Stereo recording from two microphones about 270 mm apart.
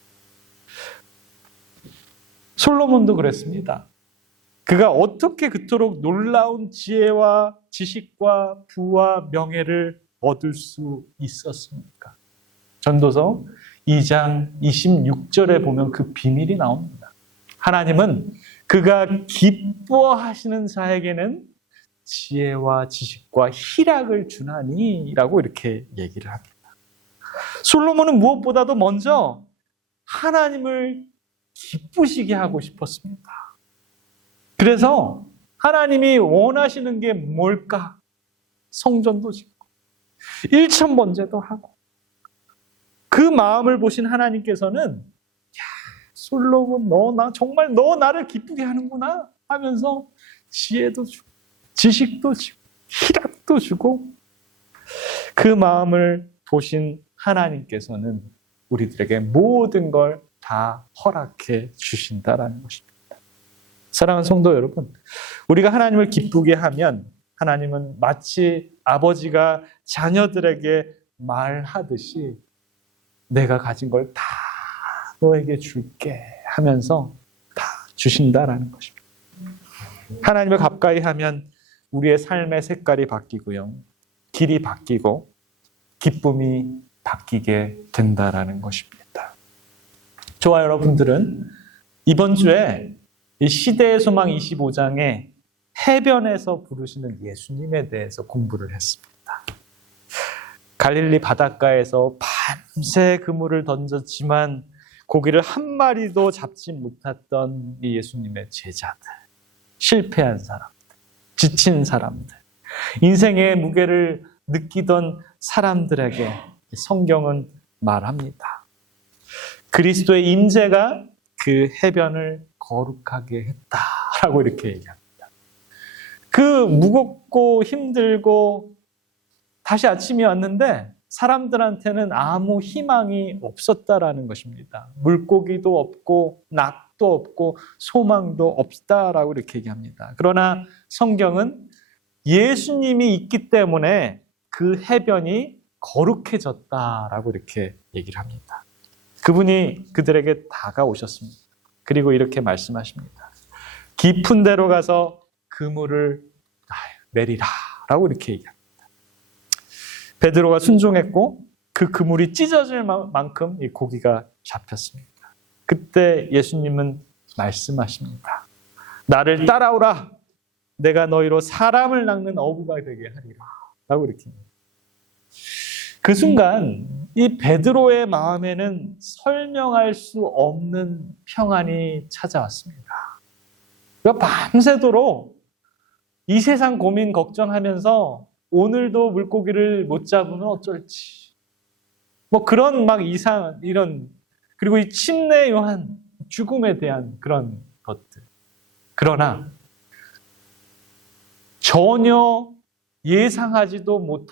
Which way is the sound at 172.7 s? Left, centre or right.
Centre.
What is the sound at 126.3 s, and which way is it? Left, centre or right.
Speech, centre.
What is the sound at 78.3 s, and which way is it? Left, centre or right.
A man's voice, centre.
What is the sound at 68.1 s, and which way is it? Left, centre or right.
Speech, centre.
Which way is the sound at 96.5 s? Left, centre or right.
Right.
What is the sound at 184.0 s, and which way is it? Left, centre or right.
Speech, centre.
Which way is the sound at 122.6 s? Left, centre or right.
Right.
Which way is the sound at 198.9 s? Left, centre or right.
Centre.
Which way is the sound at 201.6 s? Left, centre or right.
Centre.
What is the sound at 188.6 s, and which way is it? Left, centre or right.
Speech, centre.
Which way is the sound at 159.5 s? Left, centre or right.
Centre.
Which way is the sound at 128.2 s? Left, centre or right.
Right.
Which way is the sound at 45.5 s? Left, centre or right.
Centre.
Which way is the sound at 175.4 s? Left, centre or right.
Centre.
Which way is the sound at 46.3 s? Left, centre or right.
Centre.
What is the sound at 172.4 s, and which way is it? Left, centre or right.
A man's voice, right.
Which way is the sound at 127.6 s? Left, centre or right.
Centre.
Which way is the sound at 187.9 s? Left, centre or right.
Right.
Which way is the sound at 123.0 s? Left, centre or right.
Centre.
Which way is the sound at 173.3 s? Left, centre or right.
Centre.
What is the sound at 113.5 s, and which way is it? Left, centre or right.
Speech, centre.